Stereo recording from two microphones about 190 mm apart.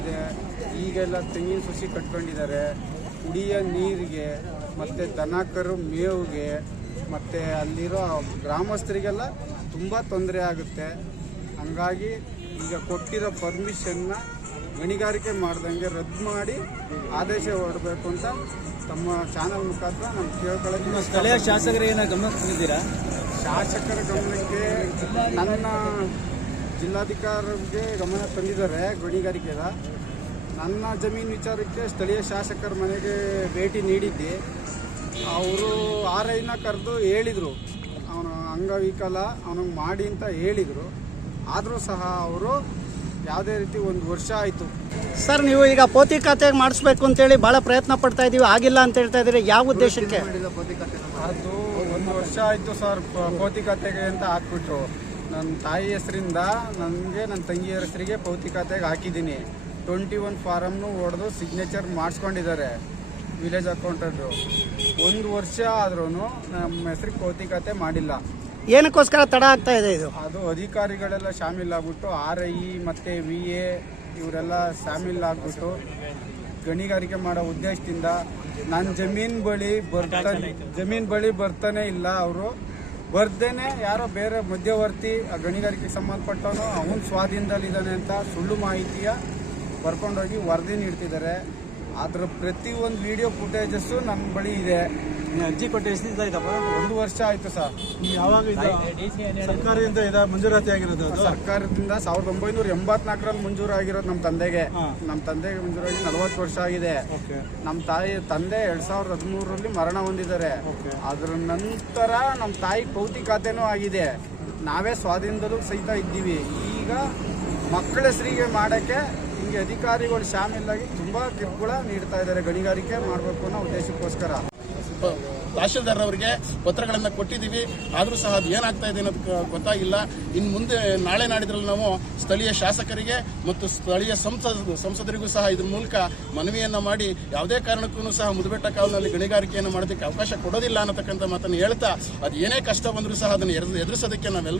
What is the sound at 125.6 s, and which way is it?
A man's voice, 5° left (ahead or behind).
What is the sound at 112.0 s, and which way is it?
Speech, 5° left (ahead or behind).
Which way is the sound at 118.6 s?
5° left (ahead or behind).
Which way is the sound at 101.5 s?
Centre (ahead or behind).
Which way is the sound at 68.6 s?
5° right (ahead or behind).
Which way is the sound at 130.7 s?
5° left (ahead or behind).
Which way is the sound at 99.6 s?
60° left (ahead or behind).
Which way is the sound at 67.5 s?
10° left (ahead or behind).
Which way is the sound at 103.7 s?
5° left (ahead or behind).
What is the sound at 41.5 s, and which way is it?
Speech, 5° left (ahead or behind).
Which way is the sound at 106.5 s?
10° left (ahead or behind).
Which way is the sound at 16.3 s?
10° left (ahead or behind).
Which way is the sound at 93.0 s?
10° left (ahead or behind).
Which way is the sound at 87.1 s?
10° left (ahead or behind).